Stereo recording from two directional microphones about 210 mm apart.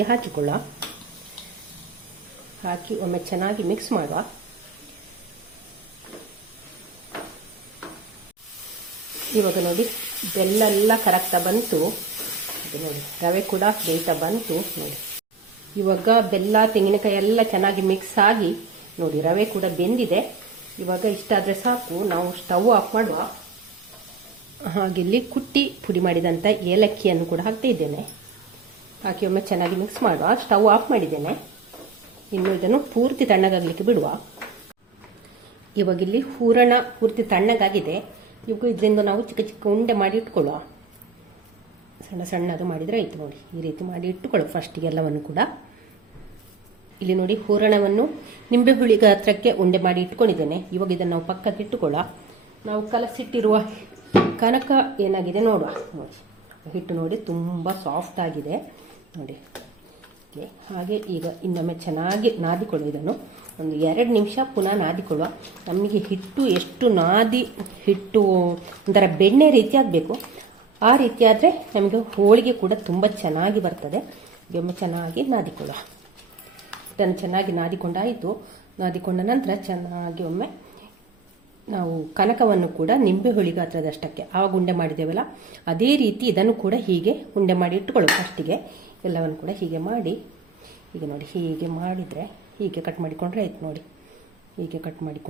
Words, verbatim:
ಹಾಕಿಕೊಳ್ಳ ಹಾಕಿ ಒಮ್ಮೆ ಚೆನ್ನಾಗಿ ಮಿಕ್ಸ್ ಮಾಡುವ. ಇವಾಗ ನೋಡಿ ಬೆಲ್ಲ ಎಲ್ಲ ಕರಗ್ತಾ ಬಂತು. ನೋಡಿ ರವೆ ಕೂಡ ಬೇಯ್ತಾ ಬಂತು. ನೋಡಿ ಇವಾಗ ಬೆಲ್ಲ ತೆಂಗಿನಕಾಯಿ ಎಲ್ಲ ಚೆನ್ನಾಗಿ ಮಿಕ್ಸ್ ಆಗಿ ನೋಡಿ ರವೆ ಕೂಡ ಬೆಂದಿದೆ. ಇವಾಗ ಇಷ್ಟಾದ್ರೆ ಸಾಕು. ನಾವು ಸ್ಟವ್ ಆಫ್ ಮಾಡುವ. ಹಾಗಿಲ್ಲಿ ಕುಟ್ಟಿ ಪುಡಿ ಮಾಡಿದಂಥ ಏಲಕ್ಕಿಯನ್ನು ಕೂಡ ಹಾಕ್ತಾ ಇದ್ದೇನೆ. ಹಾಕಿ ಒಮ್ಮೆ ಚೆನ್ನಾಗಿ ಮಿಕ್ಸ್ ಮಾಡುವ. ಸ್ಟವ್ ಆಫ್ ಮಾಡಿದ್ದೇನೆ. ಇನ್ನು ಇದನ್ನು ಪೂರ್ತಿ ತಣ್ಣಗಾಗಲಿಕ್ಕೆ ಬಿಡುವ. ಇವಾಗ ಇಲ್ಲಿ ಹೂರಣ ಪೂರ್ತಿ ತಣ್ಣಗಾಗಿದೆ. ಇವಾಗ ಇದರಿಂದ ನಾವು ಚಿಕ್ಕ ಚಿಕ್ಕ ಉಂಡೆ ಮಾಡಿ ಇಟ್ಕೊಳ್ಳುವ. ಸಣ್ಣ ಸಣ್ಣದು ಮಾಡಿದರೆ ಆಯ್ತು. ನೋಡಿ ಈ ರೀತಿ ಮಾಡಿ ಇಟ್ಟುಕೊಳ್ಳುವ ಫಸ್ಟಿಗೆ ಎಲ್ಲವನ್ನು ಕೂಡ. ಇಲ್ಲಿ ನೋಡಿ ಹೂರಣವನ್ನು ನಿಂಬೆ ಹುಳಿ ಗಾತ್ರಕ್ಕೆ ಉಂಡೆ ಮಾಡಿ ಇಟ್ಕೊಂಡಿದ್ದೇನೆ. ಇವಾಗ ಇದನ್ನು ನಾವು ಪಕ್ಕಕ್ಕೆ ಇಟ್ಟುಕೊಳ್ಳುವ. ನಾವು ಕಲಸಿಟ್ಟಿರುವ ಕನಕ ಏನಾಗಿದೆ ನೋಡುವ. ನೋಡಿ ಹಿಟ್ಟು ನೋಡಿ ತುಂಬ ಸಾಫ್ಟ್ ಆಗಿದೆ ನೋಡಿ. ಹಾಗೆ ಈಗ ಇನ್ನೊಮ್ಮೆ ಚೆನ್ನಾಗಿ ನಾದಿಕೊಳ್ಳುವ. ಇದನ್ನು ಒಂದು ಎರಡು ನಿಮಿಷ ಪುನಃ ನಾದಿಕೊಳ್ಳುವ. ನಮಗೆ ಹಿಟ್ಟು ಎಷ್ಟು ನಾದಿ ಹಿಟ್ಟು ಒಂಥರ ಬೆಣ್ಣೆ ರೀತಿ ಆಗಬೇಕು. ಆ ರೀತಿ ಆದರೆ ನಮಗೆ ಹೋಳಿಗೆ ಕೂಡ ತುಂಬ ಚೆನ್ನಾಗಿ ಬರ್ತದೆ. ಒಮ್ಮೆ ಚೆನ್ನಾಗಿ ನಾದಿಕೊಳ್ಳುವ. ಇದನ್ನು ಚೆನ್ನಾಗಿ ನಾದಿಕೊಂಡಾಯಿತು. ನಾದಿಕೊಂಡ ನಂತರ ಚೆನ್ನಾಗಿ ಒಮ್ಮೆ ನಾವು ಕನಕವನ್ನು ಕೂಡ ನಿಂಬೆ ಹುಳಿ ಗಾತ್ರದಷ್ಟಕ್ಕೆ ಆವಾಗ ಉಂಡೆ ಮಾಡಿದ್ದೇವಲ್ಲ ಅದೇ ರೀತಿ ಇದನ್ನು ಕೂಡ ಹೀಗೆ ಉಂಡೆ ಮಾಡಿ ಇಟ್ಟುಕೊಳ್ಳುವ. ಫಸ್ಟಿಗೆ ಎಲ್ಲವನ್ನು ಕೂಡ ಹೀಗೆ ಮಾಡಿ ಈಗ ನೋಡಿ ಹೀಗೆ ಮಾಡಿದರೆ ಹೀಗೆ ಕಟ್ ಮಾಡಿಕೊಂಡ್ರೆ ಆಯ್ತು. ನೋಡಿ ಹೀಗೆ ಕಟ್ ಮಾಡಿಕೊಂಡು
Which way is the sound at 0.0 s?
50° right (ahead or behind).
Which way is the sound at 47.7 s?
40° right (ahead or behind).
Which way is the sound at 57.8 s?
35° right (ahead or behind).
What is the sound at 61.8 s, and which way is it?
Speech, 35° right (ahead or behind).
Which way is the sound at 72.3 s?
40° right (ahead or behind).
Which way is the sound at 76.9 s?
40° right (ahead or behind).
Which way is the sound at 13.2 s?
35° right (ahead or behind).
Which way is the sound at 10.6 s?
35° right (ahead or behind).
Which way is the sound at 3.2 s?
40° right (ahead or behind).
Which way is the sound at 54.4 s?
40° right (ahead or behind).